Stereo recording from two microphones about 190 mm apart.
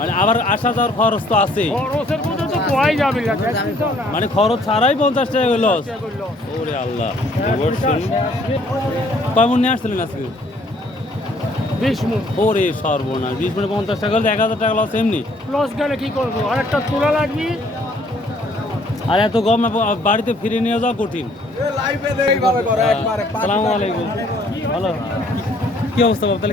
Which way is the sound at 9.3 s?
40° left (ahead or behind).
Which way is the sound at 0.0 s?
45° left (ahead or behind).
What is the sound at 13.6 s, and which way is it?
Speech, 30° left (ahead or behind).